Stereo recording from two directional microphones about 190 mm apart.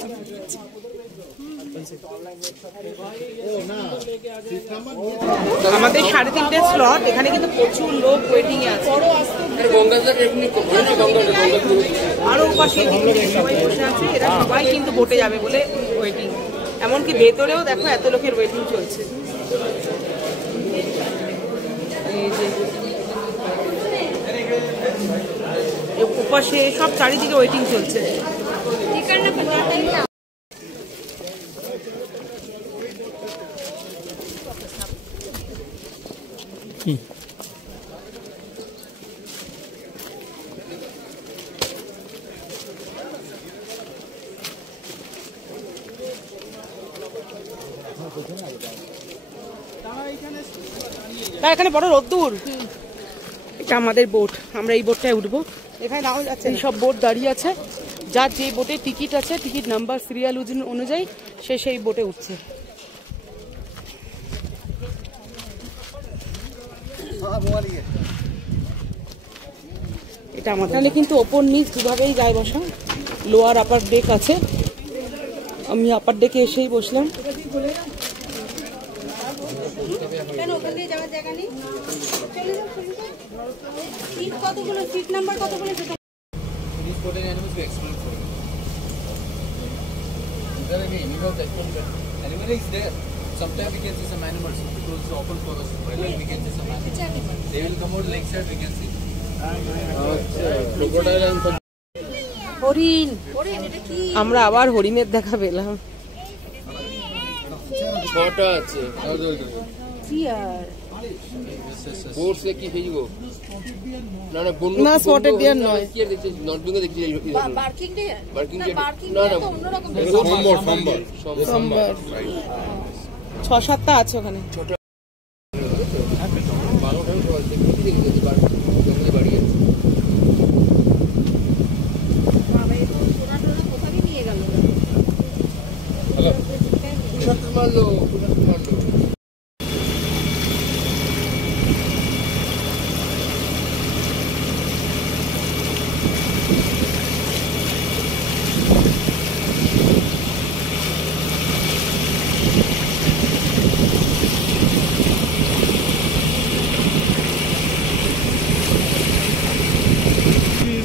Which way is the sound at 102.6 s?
5° right (ahead or behind).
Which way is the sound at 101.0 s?
60° right (ahead or behind).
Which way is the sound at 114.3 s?
25° right (ahead or behind).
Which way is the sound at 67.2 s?
20° left (ahead or behind).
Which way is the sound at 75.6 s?
30° right (ahead or behind).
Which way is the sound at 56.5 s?
10° left (ahead or behind).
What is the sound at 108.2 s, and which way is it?
Speech, 35° right (ahead or behind).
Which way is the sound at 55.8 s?
15° right (ahead or behind).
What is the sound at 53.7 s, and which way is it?
Speech, 10° left (ahead or behind).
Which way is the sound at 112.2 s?
25° right (ahead or behind).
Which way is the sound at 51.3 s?
10° right (ahead or behind).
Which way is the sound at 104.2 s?
15° left (ahead or behind).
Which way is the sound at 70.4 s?
15° right (ahead or behind).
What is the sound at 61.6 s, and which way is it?
Speech, 10° right (ahead or behind).